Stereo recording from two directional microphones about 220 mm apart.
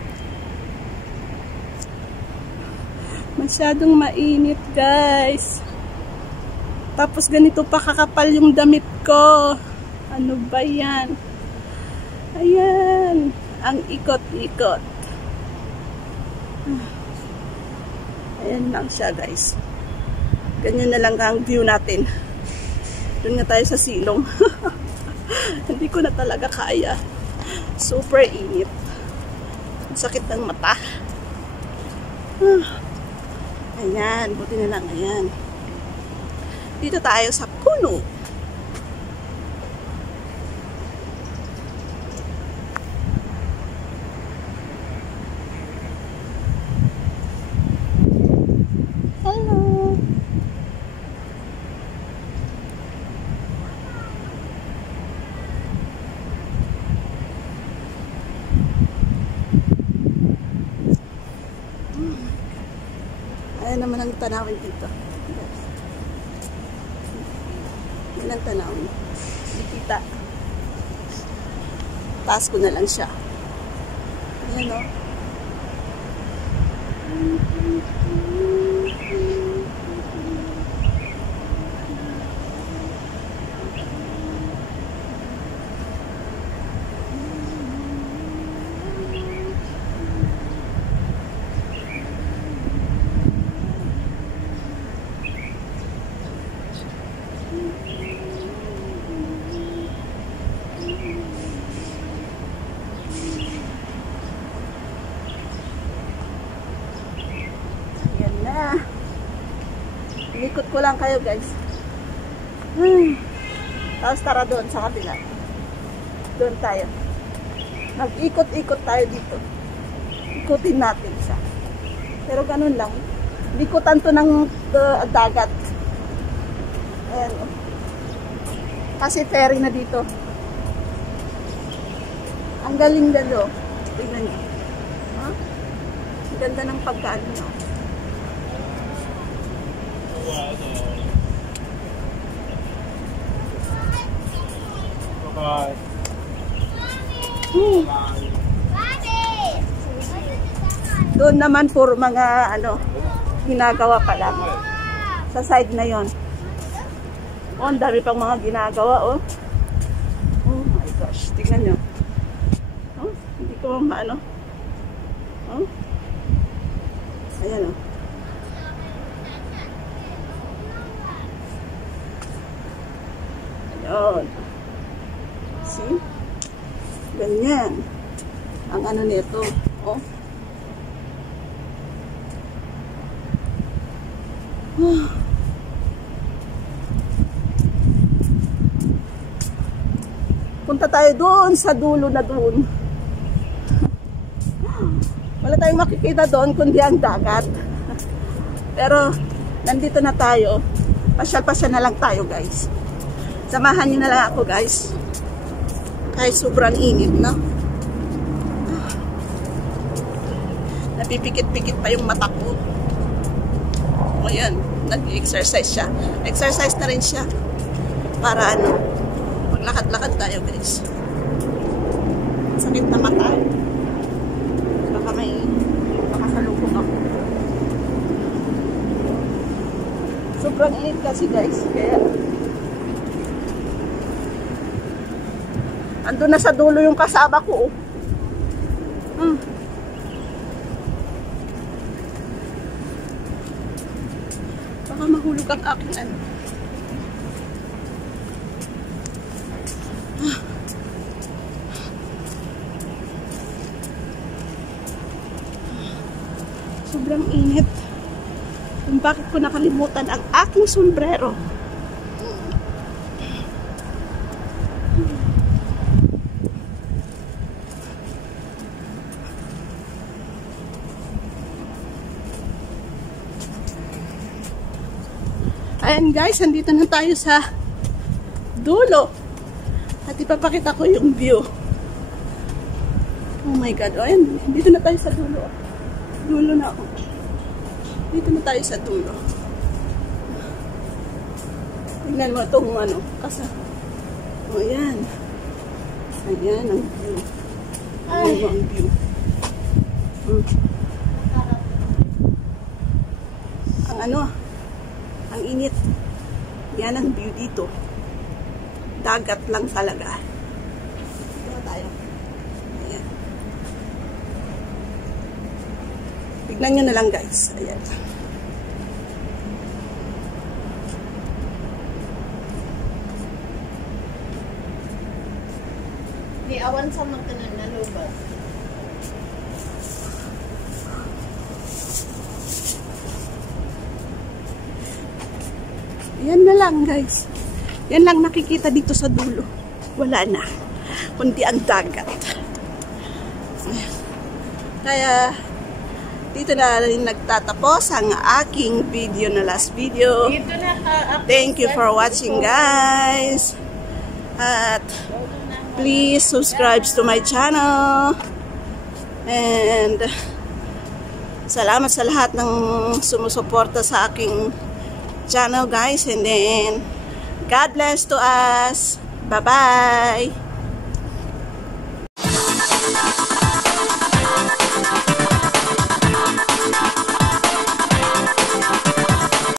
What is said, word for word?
Masyadong mainit, guys. Tapos ganito pa kakapal yung damit ko. Ano ba yan? Ayan. Ang ikot-ikot. Ayan lang siya, guys. Ganyan na lang ang view natin. Doon nga tayo sa silong. Hindi ko na talaga kaya. Super init. Sakit ng mata. Ayan, buti na lang. Ayan. Dito tayo sa puno. Hello. Ayan naman ang tanawin dito. Ayan ang tanawin. Hindi kita. Taas ko na lang siya. Ayan o. Ikot ko lang kayo, guys. Hmm. Tapos tara doon sa kabila. Doon tayo. Nag-ikot-ikot tayo dito. Ikutin natin siya. Pero ganun lang. Likutan to ng uh, dagat. Ayan. Kasi ferry na dito. Ang galing dalo. Tingnan niyo. Huh? Ang ganda ng pagkaan niyo. Bye. Hmm. Doon naman puro mga ano ginagawa pa lang. Sa side na yon. Oh, ang dami pang mga ginagawa, oh. Oh my gosh, tingnan nyo. Oh, hindi ko maano. Oh. Ayan, oh. Ayan. See? Ganyan. Ang ano nito. Oh. Punta tayo doon sa dulo na doon. Wala tayong makikita doon kundi ang dagat. Pero nandito na tayo. Pasyal-pasyal na lang tayo, guys. Samahan niyo na lang ako guys. Kahit sobrang init, no? Napipikit-pikit pa yung mata ko. O yan, nag-exercise siya. Exercise na rin siya. Para ano, maglakad-lakad tayo guys. Sakit na mata. Baka may makasalubong ako. Sobrang init kasi guys. Kaya andun na sa dulo yung kasama ko. Hmm. Baka mahulog ang aking ano. Ah. Sobrang init. Kung bakit ko nakalimutan ang aking sombrero. Ayan guys, andito na tayo sa dulo. At ipapakita ko yung view. Oh my God. Ayan, dito na tayo sa dulo. Dulo na ako. Dito na tayo sa dulo. Tignan mo itong ano. Kasa. O yan. Ayan ang view. Ayan ang view. Hmm. Ang ano. Ang init. Yan ang view dito. Dagat lang talaga. Dito tayo. Ayan. Tignan nyo na lang guys. Ayan. Di awan sa makanan na lubat. Yan na lang guys. Yan lang nakikita dito sa dulo. Wala na. Kundi ang dagat. Kaya dito na rin nagtatapos ang aking video na last video. Thank you for watching guys. At please subscribe to my channel. And salamat sa lahat ng sumusuporta sa aking channel guys, and then God bless to us. Bye bye.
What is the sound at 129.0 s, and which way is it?
Speech, 15° left (ahead or behind).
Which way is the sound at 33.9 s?
5° left (ahead or behind).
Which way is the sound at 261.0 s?
Centre (ahead or behind).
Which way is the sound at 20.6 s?
10° left (ahead or behind).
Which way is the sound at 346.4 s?
5° left (ahead or behind).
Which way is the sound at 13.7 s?
10° left (ahead or behind).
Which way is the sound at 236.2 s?
5° left (ahead or behind).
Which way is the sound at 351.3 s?
Centre (ahead or behind).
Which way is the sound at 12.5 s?
5° left (ahead or behind).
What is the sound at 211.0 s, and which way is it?
Speech, 5° left (ahead or behind).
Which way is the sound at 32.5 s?
10° left (ahead or behind).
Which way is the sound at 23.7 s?
10° left (ahead or behind).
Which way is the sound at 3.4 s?
10° left (ahead or behind).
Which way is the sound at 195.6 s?
5° left (ahead or behind).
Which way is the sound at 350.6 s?
45° right (ahead or behind).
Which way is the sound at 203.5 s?
Centre (ahead or behind).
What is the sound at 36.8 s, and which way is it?
Speech, 5° left (ahead or behind).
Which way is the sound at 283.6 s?
5° left (ahead or behind).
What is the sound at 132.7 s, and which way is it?
Speech, 15° left (ahead or behind).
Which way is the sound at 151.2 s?
Centre (ahead or behind).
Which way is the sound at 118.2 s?
10° left (ahead or behind).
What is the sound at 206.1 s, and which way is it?
Speech, 5° left (ahead or behind).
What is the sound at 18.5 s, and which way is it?
Speech, 10° left (ahead or behind).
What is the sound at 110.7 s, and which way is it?
Speech, 10° left (ahead or behind).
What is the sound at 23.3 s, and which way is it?
Speech, 10° left (ahead or behind).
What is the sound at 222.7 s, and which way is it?
Speech, 10° left (ahead or behind).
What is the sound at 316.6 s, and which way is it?
Speech, 10° left (ahead or behind).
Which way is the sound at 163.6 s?
5° right (ahead or behind).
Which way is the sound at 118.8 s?
10° left (ahead or behind).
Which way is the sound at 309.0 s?
10° left (ahead or behind).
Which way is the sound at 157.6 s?
5° right (ahead or behind).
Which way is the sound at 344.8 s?
5° left (ahead or behind).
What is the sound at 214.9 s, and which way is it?
Speech, centre (ahead or behind).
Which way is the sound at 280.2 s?
5° left (ahead or behind).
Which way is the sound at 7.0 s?
10° left (ahead or behind).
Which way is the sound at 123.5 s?
10° left (ahead or behind).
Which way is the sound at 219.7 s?
5° left (ahead or behind).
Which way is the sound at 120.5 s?
10° left (ahead or behind).